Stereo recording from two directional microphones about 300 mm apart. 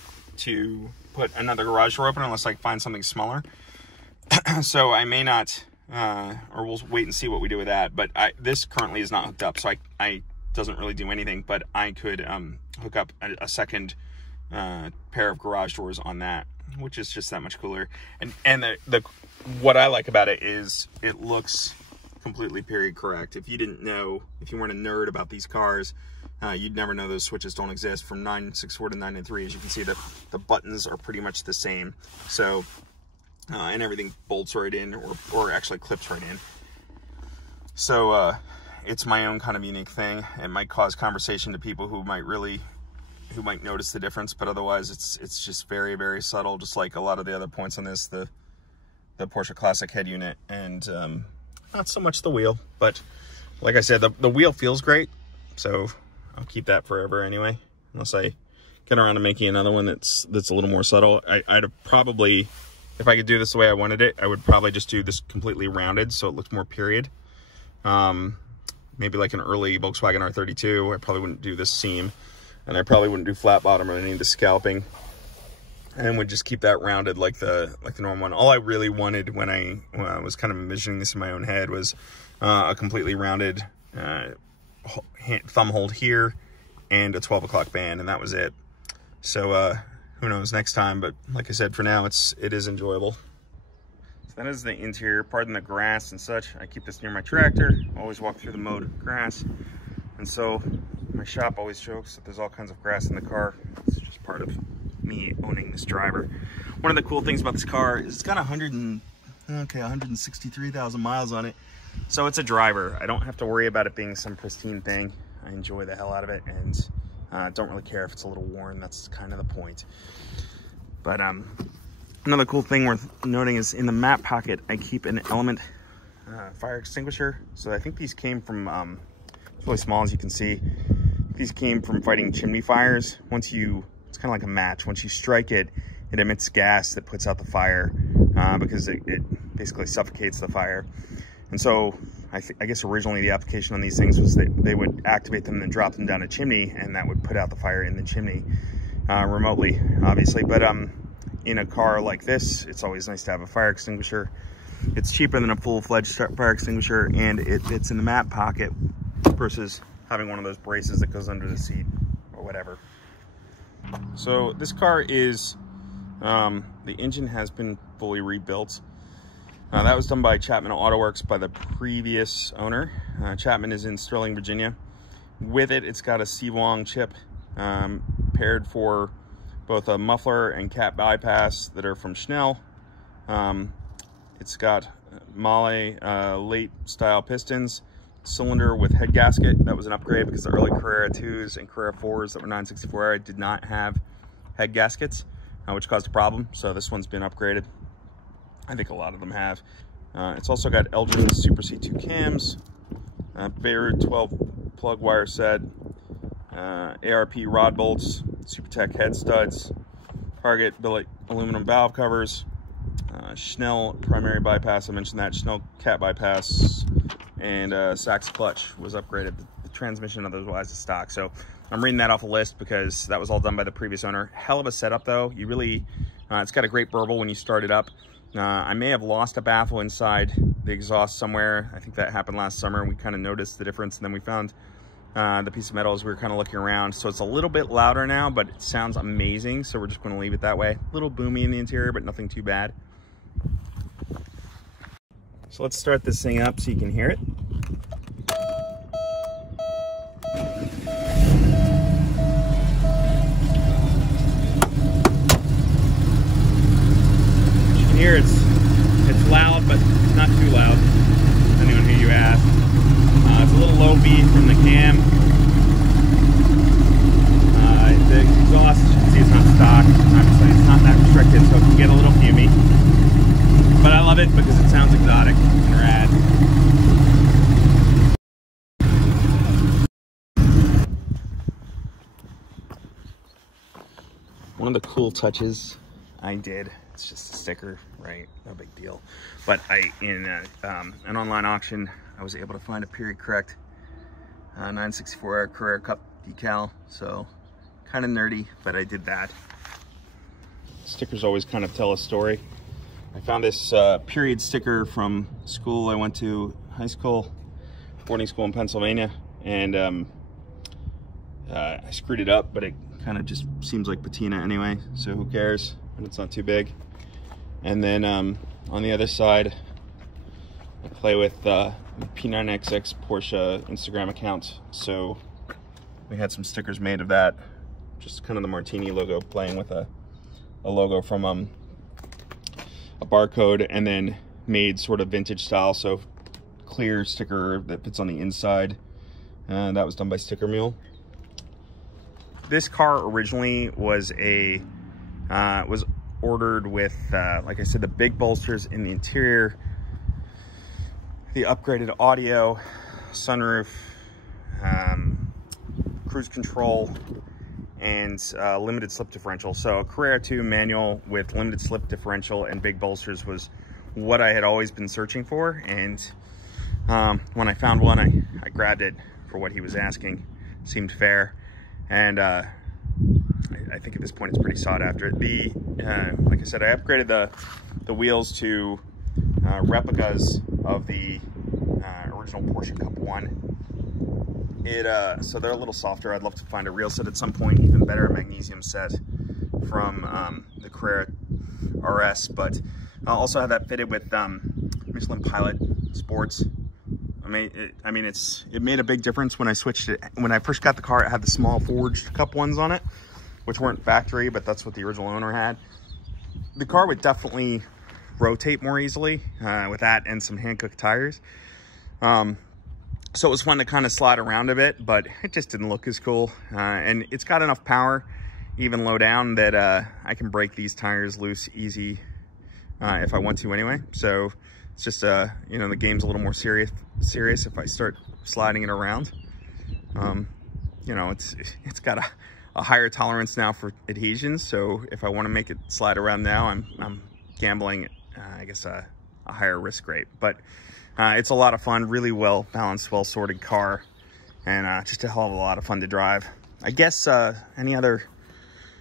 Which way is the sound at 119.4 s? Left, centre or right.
Centre.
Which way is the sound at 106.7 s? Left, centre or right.
Centre.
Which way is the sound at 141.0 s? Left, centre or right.
Centre.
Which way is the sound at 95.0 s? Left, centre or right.
Centre.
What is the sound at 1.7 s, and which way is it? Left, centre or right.
Speech, centre.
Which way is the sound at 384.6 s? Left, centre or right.
Centre.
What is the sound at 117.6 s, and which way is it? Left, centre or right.
Speech, centre.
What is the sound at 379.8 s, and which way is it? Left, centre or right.
Speech, centre.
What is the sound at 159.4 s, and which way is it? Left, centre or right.
Speech, centre.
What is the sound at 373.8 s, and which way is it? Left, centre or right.
Speech, centre.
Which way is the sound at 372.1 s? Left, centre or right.
Centre.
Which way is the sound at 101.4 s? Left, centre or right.
Centre.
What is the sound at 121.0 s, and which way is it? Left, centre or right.
Speech, centre.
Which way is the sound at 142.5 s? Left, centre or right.
Centre.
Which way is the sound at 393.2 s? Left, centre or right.
Centre.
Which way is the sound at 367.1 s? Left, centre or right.
Centre.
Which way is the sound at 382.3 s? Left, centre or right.
Centre.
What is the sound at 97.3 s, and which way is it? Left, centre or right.
Speech, centre.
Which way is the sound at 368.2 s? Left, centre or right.
Centre.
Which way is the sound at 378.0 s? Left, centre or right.
Centre.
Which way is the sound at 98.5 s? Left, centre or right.
Centre.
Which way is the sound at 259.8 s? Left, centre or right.
Centre.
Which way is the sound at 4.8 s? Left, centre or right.
Centre.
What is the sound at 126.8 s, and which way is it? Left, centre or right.
Speech, centre.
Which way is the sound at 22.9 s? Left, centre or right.
Centre.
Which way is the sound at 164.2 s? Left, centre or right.
Centre.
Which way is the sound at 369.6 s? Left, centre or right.
Centre.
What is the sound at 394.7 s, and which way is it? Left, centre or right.
Bird, centre.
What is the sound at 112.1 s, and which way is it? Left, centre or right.
Speech, centre.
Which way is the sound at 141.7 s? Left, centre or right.
Centre.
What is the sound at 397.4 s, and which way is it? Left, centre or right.
Speech, centre.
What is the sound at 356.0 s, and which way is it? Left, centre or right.
Speech, centre.